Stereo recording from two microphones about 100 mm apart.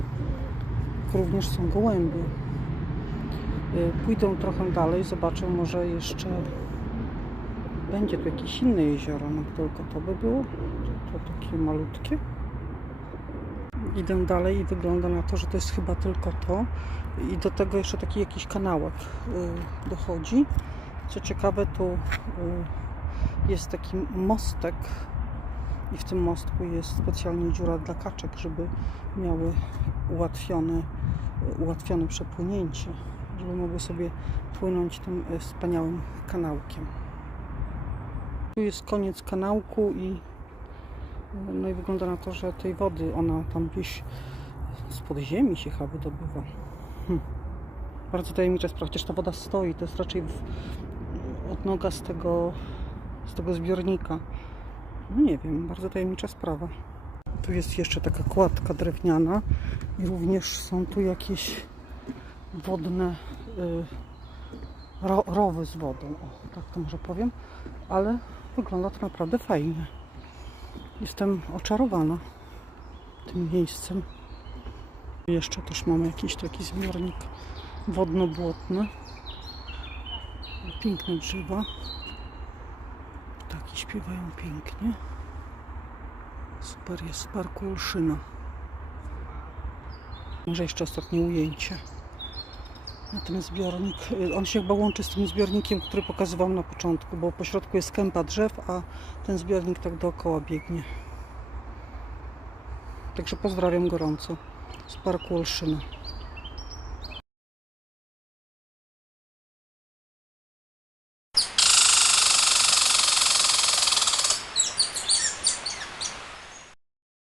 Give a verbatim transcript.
również są gołębie. Pójdę trochę dalej, zobaczę, może jeszcze będzie tu jakieś inne jezioro, no tylko to by było, to, to takie malutkie. Idę dalej i wygląda na to, że to jest chyba tylko to i do tego jeszcze taki jakiś kanałek y, dochodzi. Co ciekawe, tu y, jest taki mostek i w tym mostku jest specjalnie dziura dla kaczek, żeby miały ułatwione, y, ułatwione przepłynięcie, żeby mogły sobie płynąć tym y, wspaniałym kanałkiem. Tu jest koniec kanałku i no i wygląda na to, że tej wody ona tam gdzieś spod ziemi się chyba wydobywa. Hm. Bardzo tajemnicza sprawa, przecież ta woda stoi, to jest raczej w, odnoga z tego, z tego zbiornika. No nie wiem, bardzo tajemnicza sprawa. Tu jest jeszcze taka kładka drewniana i również są tu jakieś wodne y, ro, rowy z wodą, o, tak to może powiem, ale wygląda to naprawdę fajnie. Jestem oczarowana tym miejscem. Jeszcze też mamy jakiś taki zbiornik wodno-błotny. Piękne drzewa. Ptaki śpiewają pięknie. Super jest w parku Olszyna. Może jeszcze ostatnie ujęcie na ten zbiornik. On się chyba łączy z tym zbiornikiem, który pokazywałam na początku, bo po środku jest kępa drzew, a ten zbiornik tak dookoła biegnie. Także pozdrawiam gorąco z parku Olszyna.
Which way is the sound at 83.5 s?
25° right (ahead or behind).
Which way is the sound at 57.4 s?
25° left (ahead or behind).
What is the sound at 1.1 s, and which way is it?
Speech, 25° left (ahead or behind).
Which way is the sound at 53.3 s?
Centre (ahead or behind).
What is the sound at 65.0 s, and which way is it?
Speech, 10° left (ahead or behind).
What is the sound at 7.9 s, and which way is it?
Speech, 15° left (ahead or behind).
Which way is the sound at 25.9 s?
10° left (ahead or behind).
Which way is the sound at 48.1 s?
15° left (ahead or behind).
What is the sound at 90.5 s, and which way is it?
Speech, 15° left (ahead or behind).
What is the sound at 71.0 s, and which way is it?
Speech, 15° left (ahead or behind).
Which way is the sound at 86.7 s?
15° right (ahead or behind).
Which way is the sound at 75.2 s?
5° left (ahead or behind).